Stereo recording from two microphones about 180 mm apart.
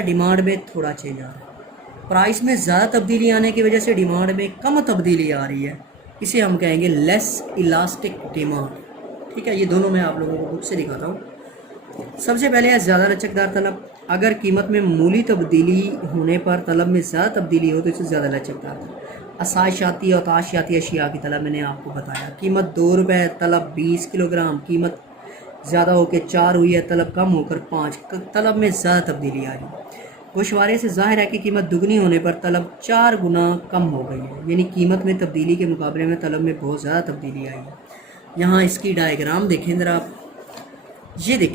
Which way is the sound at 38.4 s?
70° right (ahead or behind).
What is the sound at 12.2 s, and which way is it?
Speech, 70° right (ahead or behind).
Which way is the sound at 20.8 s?
55° right (ahead or behind).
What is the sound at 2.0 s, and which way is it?
Speech, 60° right (ahead or behind).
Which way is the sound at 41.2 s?
70° right (ahead or behind).